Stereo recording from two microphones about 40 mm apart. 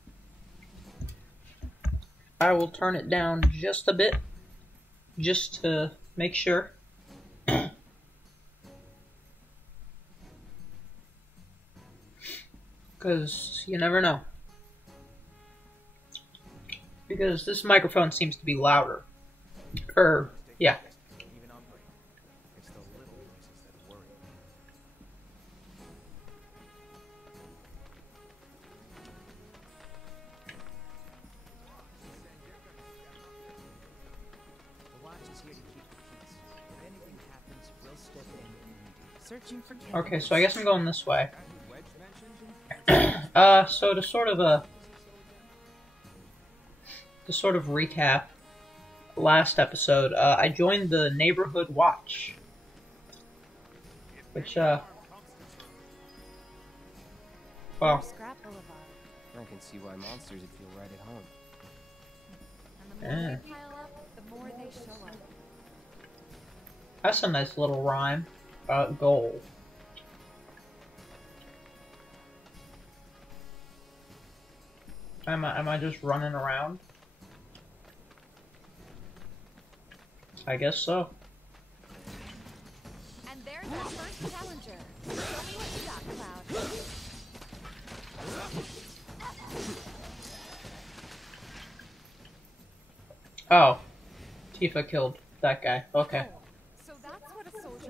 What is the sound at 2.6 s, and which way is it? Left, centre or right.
Speech, left.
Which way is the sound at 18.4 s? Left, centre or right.
Left.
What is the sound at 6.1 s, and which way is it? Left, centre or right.
Speech, left.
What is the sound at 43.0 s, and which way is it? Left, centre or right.
Throat clearing, left.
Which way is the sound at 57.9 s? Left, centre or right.
Centre.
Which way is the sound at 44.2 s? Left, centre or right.
Left.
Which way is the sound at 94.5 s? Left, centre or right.
Left.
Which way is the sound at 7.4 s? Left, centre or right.
Left.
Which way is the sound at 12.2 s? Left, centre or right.
Left.